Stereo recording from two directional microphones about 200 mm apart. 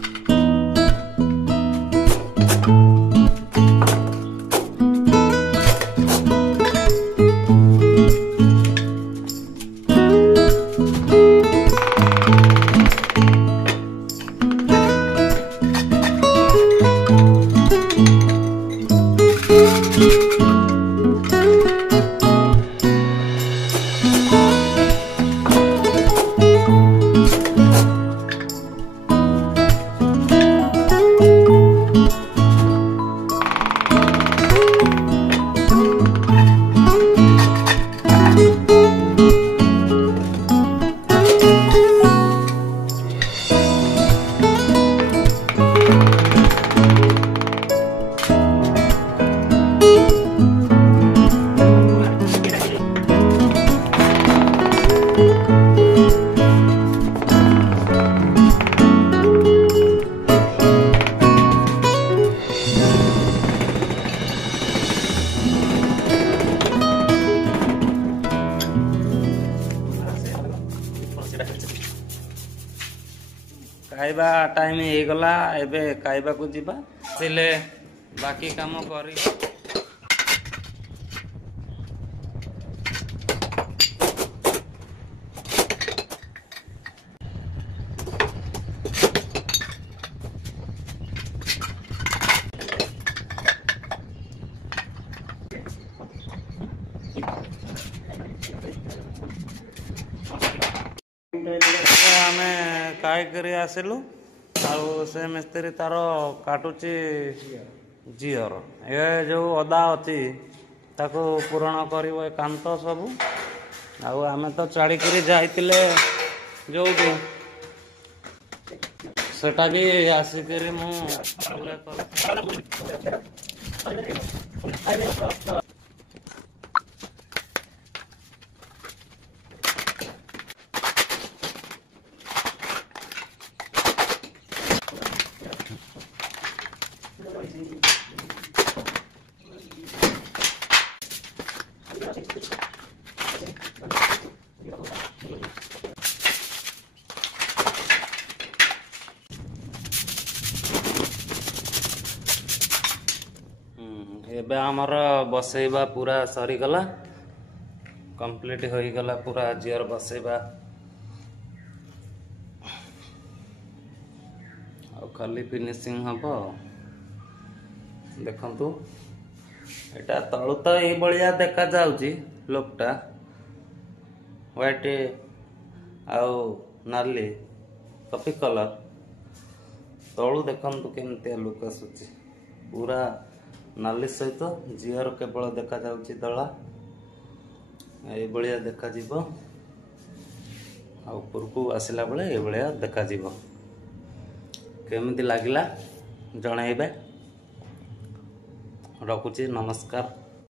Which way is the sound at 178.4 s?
10° right (ahead or behind).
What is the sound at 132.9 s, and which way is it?
Scissors, centre (ahead or behind).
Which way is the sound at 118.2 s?
50° left (ahead or behind).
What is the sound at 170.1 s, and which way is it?
Speech, 5° left (ahead or behind).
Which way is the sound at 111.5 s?
10° right (ahead or behind).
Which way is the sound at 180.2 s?
5° left (ahead or behind).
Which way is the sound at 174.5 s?
5° right (ahead or behind).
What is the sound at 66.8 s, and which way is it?
Music, centre (ahead or behind).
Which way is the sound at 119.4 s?
20° right (ahead or behind).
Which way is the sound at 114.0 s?
15° right (ahead or behind).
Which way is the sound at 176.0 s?
5° right (ahead or behind).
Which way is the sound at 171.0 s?
15° right (ahead or behind).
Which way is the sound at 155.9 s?
5° right (ahead or behind).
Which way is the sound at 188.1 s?
Centre (ahead or behind).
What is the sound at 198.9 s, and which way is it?
Speech, 5° right (ahead or behind).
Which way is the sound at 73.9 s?
Centre (ahead or behind).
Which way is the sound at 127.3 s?
15° left (ahead or behind).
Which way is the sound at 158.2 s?
10° right (ahead or behind).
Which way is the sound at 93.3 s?
10° left (ahead or behind).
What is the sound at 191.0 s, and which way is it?
Speech, centre (ahead or behind).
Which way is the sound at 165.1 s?
5° left (ahead or behind).